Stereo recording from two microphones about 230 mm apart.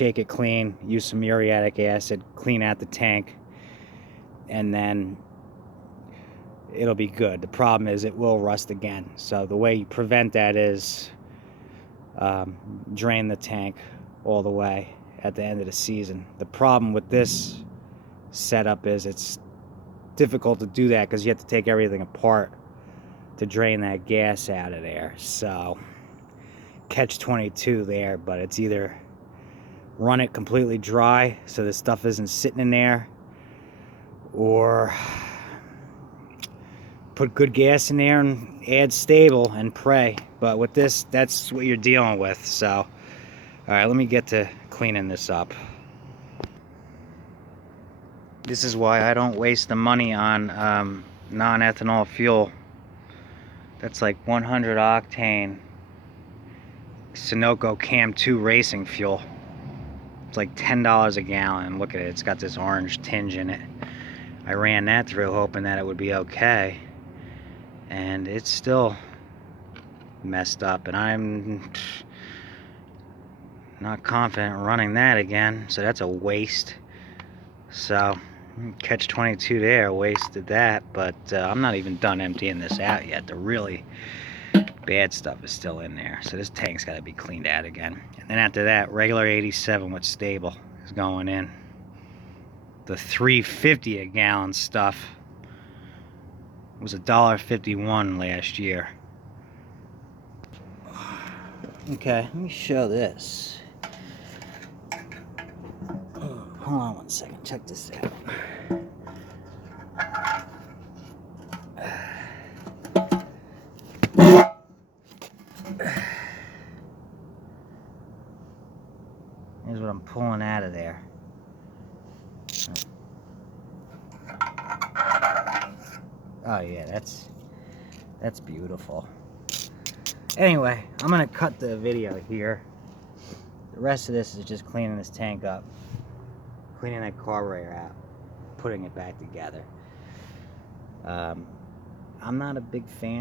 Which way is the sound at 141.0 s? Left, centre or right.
Centre.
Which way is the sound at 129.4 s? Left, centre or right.
Right.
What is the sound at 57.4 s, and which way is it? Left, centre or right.
Speech, centre.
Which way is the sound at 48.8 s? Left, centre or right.
Centre.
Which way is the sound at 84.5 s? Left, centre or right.
Centre.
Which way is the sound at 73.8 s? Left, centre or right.
Centre.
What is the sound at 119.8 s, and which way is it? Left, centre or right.
Speech, centre.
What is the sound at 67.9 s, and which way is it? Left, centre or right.
Speech, centre.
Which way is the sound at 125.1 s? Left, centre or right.
Right.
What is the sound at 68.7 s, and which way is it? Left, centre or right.
Speech, right.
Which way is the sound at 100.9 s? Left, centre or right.
Centre.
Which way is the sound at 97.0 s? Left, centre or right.
Centre.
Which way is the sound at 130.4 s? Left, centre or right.
Centre.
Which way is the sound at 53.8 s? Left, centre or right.
Centre.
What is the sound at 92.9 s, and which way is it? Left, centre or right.
Speech, centre.